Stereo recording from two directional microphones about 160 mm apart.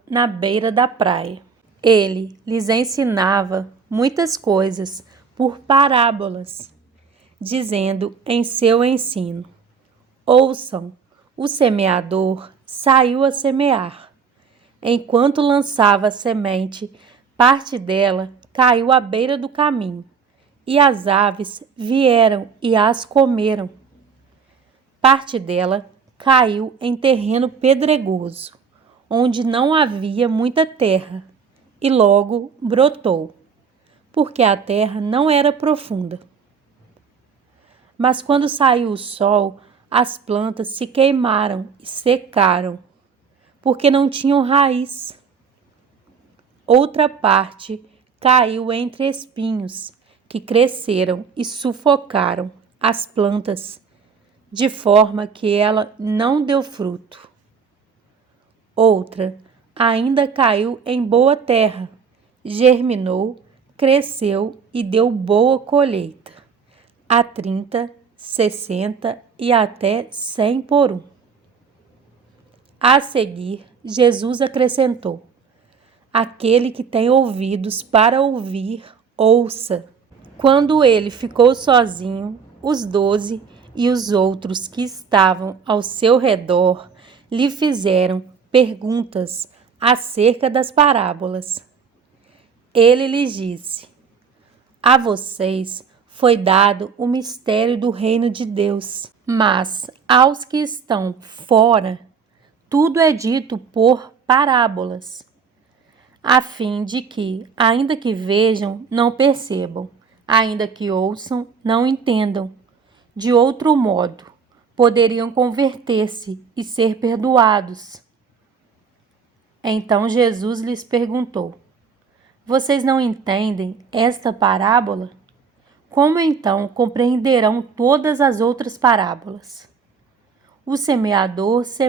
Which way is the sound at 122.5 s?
25° right (ahead or behind).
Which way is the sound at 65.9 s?
35° right (ahead or behind).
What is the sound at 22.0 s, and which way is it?
Speech, 35° right (ahead or behind).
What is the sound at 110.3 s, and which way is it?
Speech, 30° right (ahead or behind).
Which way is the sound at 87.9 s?
35° right (ahead or behind).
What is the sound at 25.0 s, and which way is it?
Speech, 35° right (ahead or behind).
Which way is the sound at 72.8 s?
35° right (ahead or behind).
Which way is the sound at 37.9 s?
30° right (ahead or behind).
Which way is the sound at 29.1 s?
30° right (ahead or behind).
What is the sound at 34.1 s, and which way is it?
Speech, 40° right (ahead or behind).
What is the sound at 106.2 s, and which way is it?
A woman's voice, 25° right (ahead or behind).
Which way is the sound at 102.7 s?
20° right (ahead or behind).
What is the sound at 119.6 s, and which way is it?
Speech, 25° right (ahead or behind).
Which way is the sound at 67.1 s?
40° right (ahead or behind).